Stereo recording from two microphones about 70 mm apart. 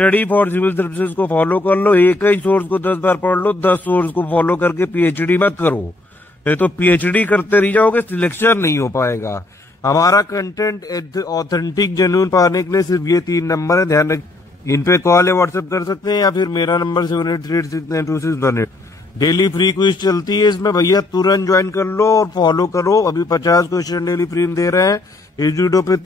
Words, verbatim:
Study for civil services को follow कर लो, एक ही सोर्स को दस बार पढ़ लो, दस सोर्स को फॉलो करके पीएचडी मत करो, नहीं तो पीएचडी करते रह जाओगे, सिलेक्शन नहीं हो पाएगा। हमारा कंटेंट ऑथेंटिक जेन्युइन पाने के लिए सिर्फ ये तीन नंबर है, ध्यान रख। इन पे कॉल या व्हाट्सएप कर सकते हैं या फिर मेरा number seven eight three eight six nine to six one eight. Daily free quiz चलती है इसमें भैया, तुरंत ज्वाइन कर लो और फॉलो करो। अभी पचास क्वेश्चन डेली फ्री में दे रहे हैं इस वीडियो पे।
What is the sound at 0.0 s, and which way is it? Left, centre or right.
A man's voice, left.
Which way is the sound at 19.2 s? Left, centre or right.
Left.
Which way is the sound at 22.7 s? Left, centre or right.
Left.